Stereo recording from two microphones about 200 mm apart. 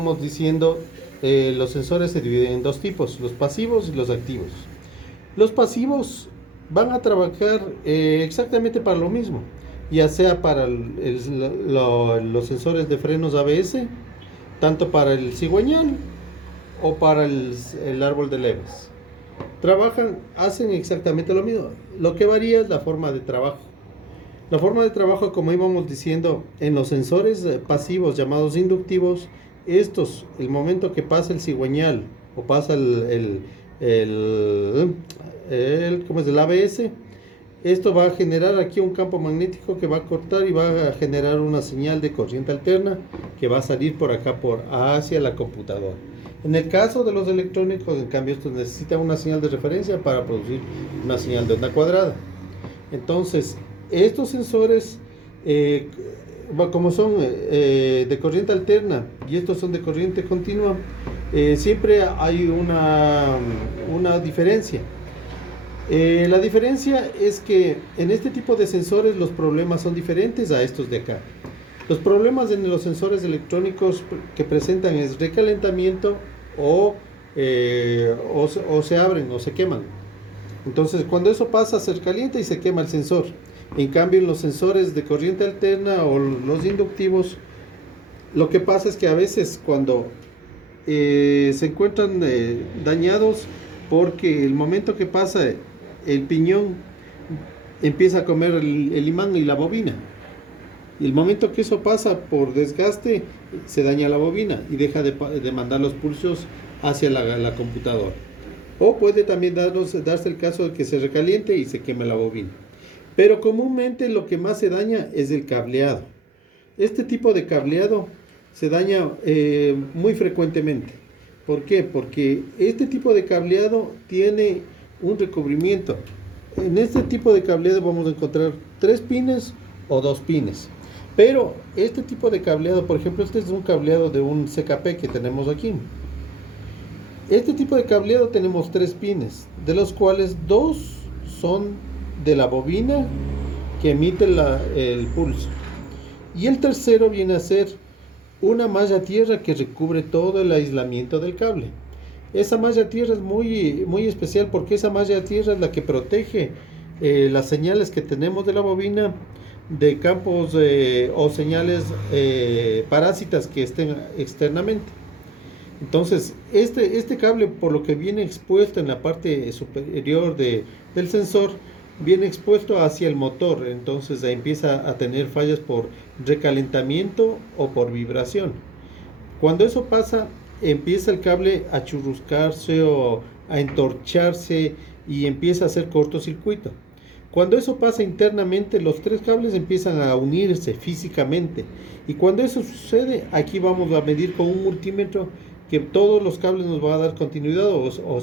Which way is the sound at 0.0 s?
25° left (ahead or behind).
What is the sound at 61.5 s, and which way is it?
Speech, 25° left (ahead or behind).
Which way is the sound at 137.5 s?
30° left (ahead or behind).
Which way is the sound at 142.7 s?
30° left (ahead or behind).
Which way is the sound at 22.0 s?
30° left (ahead or behind).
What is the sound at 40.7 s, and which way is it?
Speech, 30° left (ahead or behind).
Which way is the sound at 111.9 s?
45° left (ahead or behind).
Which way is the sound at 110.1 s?
40° left (ahead or behind).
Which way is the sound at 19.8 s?
30° left (ahead or behind).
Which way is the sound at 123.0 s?
50° left (ahead or behind).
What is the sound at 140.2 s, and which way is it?
Speech, 30° left (ahead or behind).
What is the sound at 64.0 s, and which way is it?
Speech, 30° left (ahead or behind).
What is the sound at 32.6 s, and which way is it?
Speech, 30° left (ahead or behind).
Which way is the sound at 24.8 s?
30° left (ahead or behind).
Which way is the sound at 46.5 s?
30° left (ahead or behind).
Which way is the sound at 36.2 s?
30° left (ahead or behind).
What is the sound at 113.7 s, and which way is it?
Speech, 40° left (ahead or behind).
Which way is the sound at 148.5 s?
30° left (ahead or behind).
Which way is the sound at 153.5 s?
30° left (ahead or behind).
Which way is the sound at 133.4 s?
25° left (ahead or behind).